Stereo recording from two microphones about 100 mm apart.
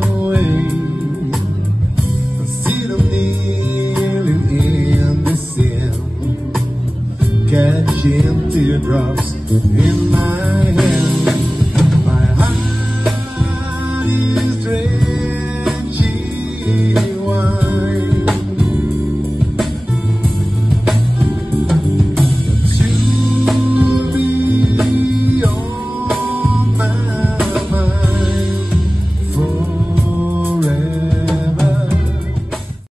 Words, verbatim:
Catching teardrops in my hand, my heart is drenching wine. To be on my mind forever.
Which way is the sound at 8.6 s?
20° right (ahead or behind).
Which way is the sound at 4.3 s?
5° right (ahead or behind).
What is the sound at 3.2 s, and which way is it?
Music, 20° right (ahead or behind).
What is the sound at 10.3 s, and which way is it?
Music, 15° right (ahead or behind).